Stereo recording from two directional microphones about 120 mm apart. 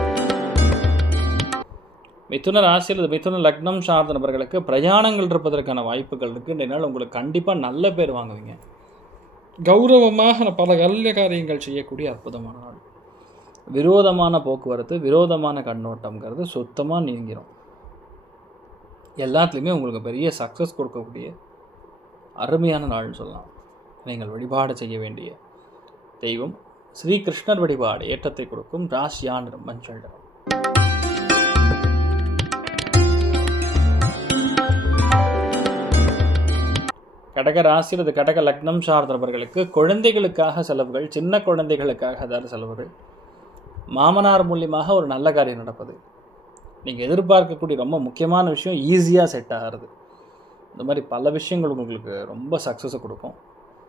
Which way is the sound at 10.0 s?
90° right.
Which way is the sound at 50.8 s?
35° right (ahead or behind).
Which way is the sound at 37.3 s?
45° right (ahead or behind).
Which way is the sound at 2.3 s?
45° right (ahead or behind).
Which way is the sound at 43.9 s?
50° right (ahead or behind).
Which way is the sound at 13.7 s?
40° right (ahead or behind).